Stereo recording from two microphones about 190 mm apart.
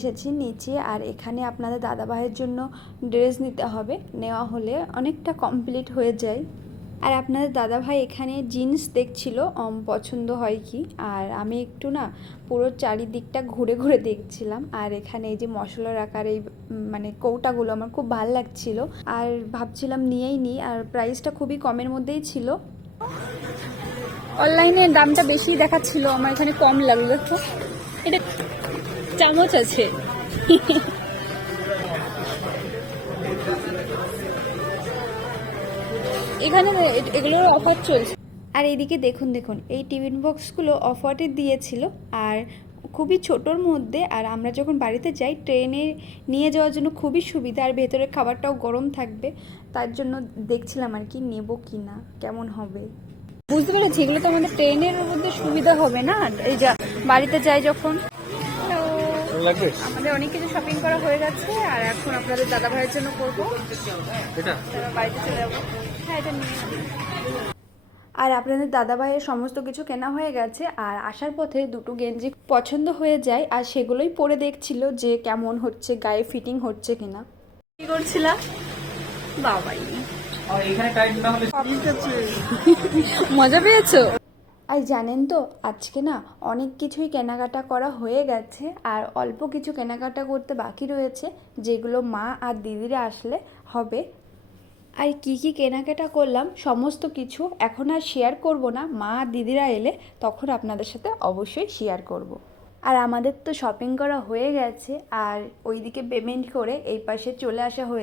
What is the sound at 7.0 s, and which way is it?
A woman's voice, 35° left (ahead or behind).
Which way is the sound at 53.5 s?
25° right (ahead or behind).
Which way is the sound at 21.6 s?
25° left (ahead or behind).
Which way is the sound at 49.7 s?
15° left (ahead or behind).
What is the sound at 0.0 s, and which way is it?
A woman's voice, 15° left (ahead or behind).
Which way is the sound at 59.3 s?
20° right (ahead or behind).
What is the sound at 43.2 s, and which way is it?
A woman's voice, 40° left (ahead or behind).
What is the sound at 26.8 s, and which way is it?
A woman's voice, 20° right (ahead or behind).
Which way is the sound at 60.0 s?
10° right (ahead or behind).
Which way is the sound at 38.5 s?
45° left (ahead or behind).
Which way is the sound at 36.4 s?
25° right (ahead or behind).